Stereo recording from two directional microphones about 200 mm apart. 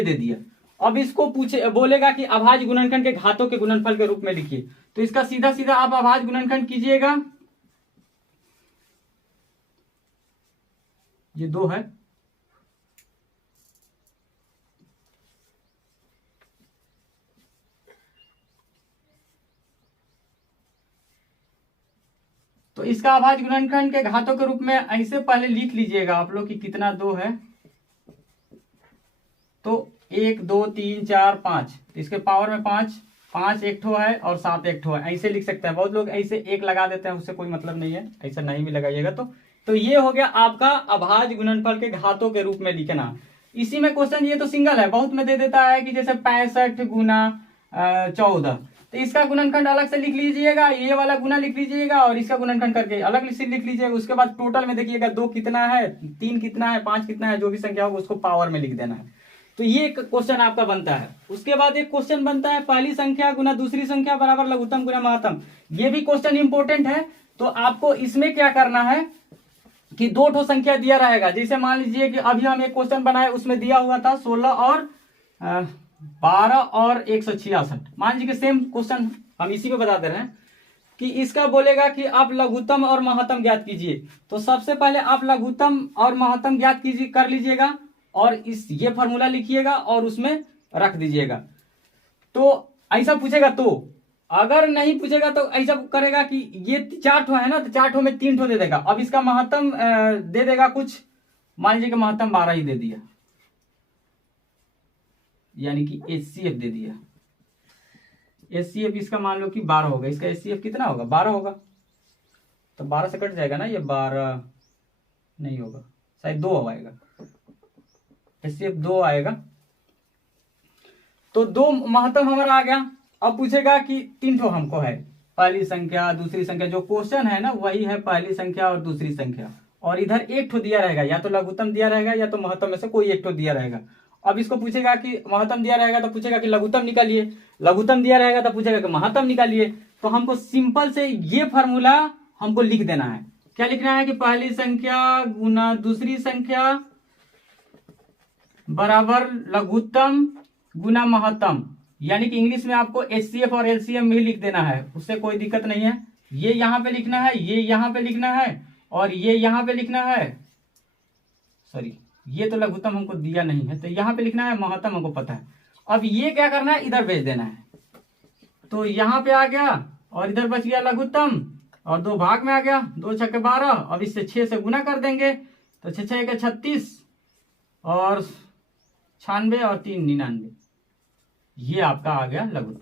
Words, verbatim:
दे दिया। अब इसको पूछे बोलेगा कि अभाज्य गुणनखंड के घातों के गुणनफल के रूप में लिखिए, तो इसका सीधा सीधा आप अभाज्य गुणनखंड कीजिएगा। ये दो है, तो इसका अभाज्य गुणनखंड के घातों के रूप में ऐसे पहले लिख लीजिएगा आप लोग कि कितना दो है, तो एक दो तीन चार पांच, तो इसके पावर में पांच, पांच एक ठो है और सात एक ठो है, ऐसे लिख सकते हैं। बहुत लोग ऐसे एक लगा देते हैं, उससे कोई मतलब नहीं है, ऐसा नहीं भी लगाइएगा। तो तो ये हो गया आपका अभाज्य गुणनफल के घातों के रूप में लिखना। इसी में क्वेश्चन ये तो सिंगल है, बहुत में दे देता है कि जैसे पैंसठ गुना चौदह, तो इसका गुणनखंड अलग से लिख लीजिएगा, ये वाला गुना लिख लीजिएगा और इसका गुणनखंड करके अलग से लिख लीजिएगा। उसके बाद टोटल में देखिएगा दो कितना है, तीन कितना है, पांच कितना है, जो भी संख्या होगा उसको पावर में लिख देना है। तो ये क्वेश्चन आपका बनता है। उसके बाद एक क्वेश्चन बनता है पहली संख्या गुना दूसरी संख्या बराबर लघुत्तम गुना महत्तम। ये भी क्वेश्चन इंपोर्टेंट है। तो आपको इसमें क्या करना है कि दो ठो संख्या दिया रहेगा। जैसे मान लीजिए कि अभी हम एक क्वेश्चन बनाए, उसमें दिया हुआ था सोलह और बारह और एक सौ छियासठ। मान लीजिए सेम क्वेश्चन हम इसी में बता दे रहे हैं कि इसका बोलेगा कि आप लघुत्तम और महत्तम ज्ञात कीजिए। तो सबसे पहले आप लघुत्तम और महत्तम ज्ञात कीजिए कर लीजिएगा और इस ये फॉर्मूला लिखिएगा और उसमें रख दीजिएगा। तो ऐसा पूछेगा, तो अगर नहीं पूछेगा तो ऐसा करेगा कि ये चार ठो है ना, तो चार ठो में तीन ठो दे देगा। अब इसका महत्तम दे देगा कुछ, मान लीजिए कि महत्तम बारह ही दे दिया, यानी कि एच सी एफ दे दिया। एच सी एफ इसका मान लो कि बारह होगा, इसका एच सी एफ कितना होगा, बारह होगा। तो बारह से कट जाएगा ना, ये बारह नहीं होगा, शायद दो आएगा, एच सी एफ दो आएगा। तो दो महत्तम हमारा आ गया। अब पूछेगा कि तीन ठो हमको है, पहली संख्या दूसरी संख्या, जो क्वेश्चन है ना वही है पहली संख्या और दूसरी संख्या, और इधर एक ठो दिया रहेगा, या तो लघुत्तम दिया रहेगा या तो महत्तम में से कोई एक ठो दिया रहेगा। अब इसको पूछेगा कि महत्तम दिया रहेगा तो पूछेगा कि लघुत्तम निकालिए, लघुत्तम दिया रहेगा तो पूछेगा कि महत्तम निकालिए। तो हमको सिंपल से ये फॉर्मूला हमको लिख देना है। क्या लिखना है कि पहली संख्या गुना दूसरी संख्या बराबर लघुत्तम गुना महत्तम, यानी कि इंग्लिश में आपको एच सी एफ और एल सी एम भी लिख देना है, उससे कोई दिक्कत नहीं है। ये यहाँ पे लिखना है, ये यहाँ पे लिखना है और ये यहाँ पे लिखना है। सॉरी, ये तो लघुत्तम हमको दिया नहीं है, तो यहाँ पे लिखना है, महत्तम हमको पता है। अब ये क्या करना है, इधर भेज देना है। तो यहाँ पे आ गया और इधर बच गया लघुत्तम और दो भाग में आ गया, दो छक्के बारह। अब इससे छह से गुना कर देंगे तो छह छह का छत्तीस और छियानवे और तीन निन्यानवे, ये आपका आ गया लघुत्तम।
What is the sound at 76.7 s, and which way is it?
Speech, centre (ahead or behind).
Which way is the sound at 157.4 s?
Centre (ahead or behind).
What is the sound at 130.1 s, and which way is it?
A man's voice, centre (ahead or behind).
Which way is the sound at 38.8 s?
5° left (ahead or behind).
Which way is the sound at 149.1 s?
Centre (ahead or behind).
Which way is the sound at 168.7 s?
5° right (ahead or behind).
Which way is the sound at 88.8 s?
20° left (ahead or behind).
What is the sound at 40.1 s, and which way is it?
Speech, 10° left (ahead or behind).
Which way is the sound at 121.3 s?
20° left (ahead or behind).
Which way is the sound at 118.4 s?
Centre (ahead or behind).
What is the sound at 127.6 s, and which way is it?
A man's voice, 10° left (ahead or behind).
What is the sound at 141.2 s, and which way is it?
A man's voice, 15° left (ahead or behind).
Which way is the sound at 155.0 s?
Centre (ahead or behind).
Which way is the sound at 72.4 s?
5° left (ahead or behind).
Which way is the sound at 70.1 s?
10° left (ahead or behind).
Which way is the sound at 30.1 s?
Centre (ahead or behind).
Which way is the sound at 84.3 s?
25° left (ahead or behind).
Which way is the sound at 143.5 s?
Centre (ahead or behind).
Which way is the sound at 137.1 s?
20° left (ahead or behind).